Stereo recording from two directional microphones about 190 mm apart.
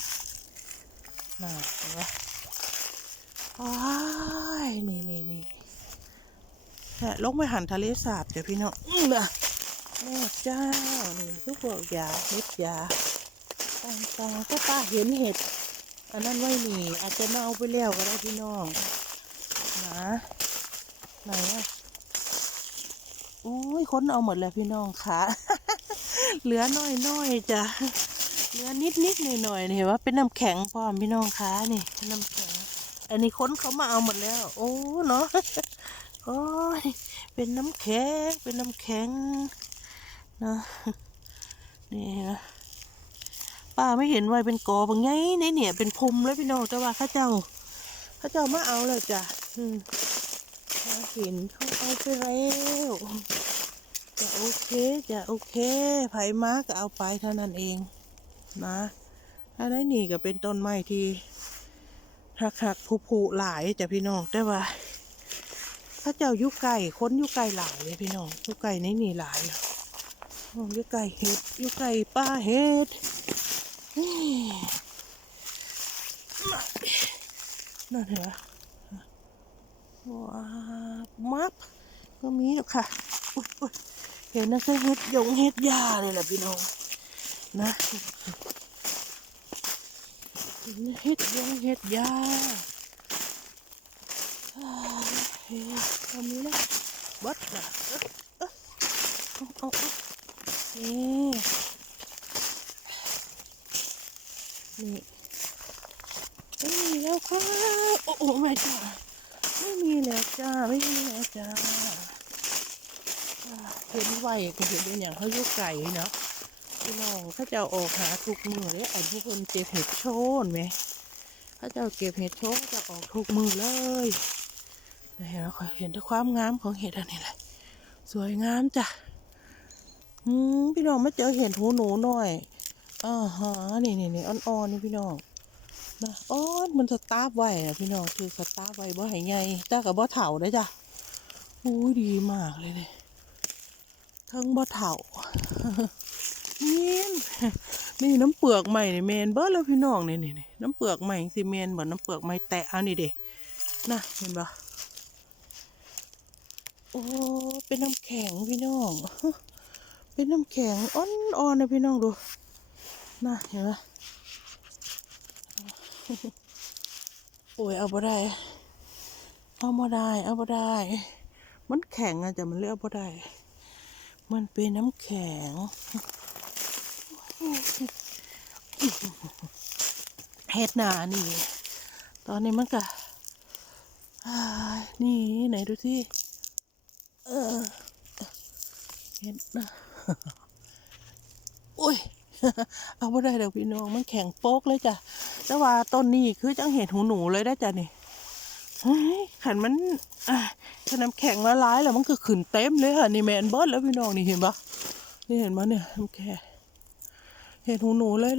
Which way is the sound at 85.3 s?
30° right (ahead or behind).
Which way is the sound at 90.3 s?
15° left (ahead or behind).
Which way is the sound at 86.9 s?
10° right (ahead or behind).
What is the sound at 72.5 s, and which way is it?
Speech, 20° right (ahead or behind).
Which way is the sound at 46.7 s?
5° right (ahead or behind).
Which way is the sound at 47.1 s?
20° right (ahead or behind).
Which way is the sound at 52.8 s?
20° right (ahead or behind).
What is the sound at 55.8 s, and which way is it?
Speech, 10° right (ahead or behind).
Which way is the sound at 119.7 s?
5° left (ahead or behind).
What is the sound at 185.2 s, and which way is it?
Speech, 15° left (ahead or behind).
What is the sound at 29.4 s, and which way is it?
Speech, 5° right (ahead or behind).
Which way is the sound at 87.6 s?
10° right (ahead or behind).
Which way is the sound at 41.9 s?
Centre (ahead or behind).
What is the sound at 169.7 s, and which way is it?
Speech, 25° left (ahead or behind).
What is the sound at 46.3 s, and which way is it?
Speech, 10° left (ahead or behind).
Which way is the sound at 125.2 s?
5° left (ahead or behind).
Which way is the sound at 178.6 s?
Centre (ahead or behind).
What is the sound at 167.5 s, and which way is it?
Speech, 25° left (ahead or behind).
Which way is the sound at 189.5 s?
15° left (ahead or behind).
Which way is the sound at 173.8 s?
35° left (ahead or behind).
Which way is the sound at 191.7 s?
20° left (ahead or behind).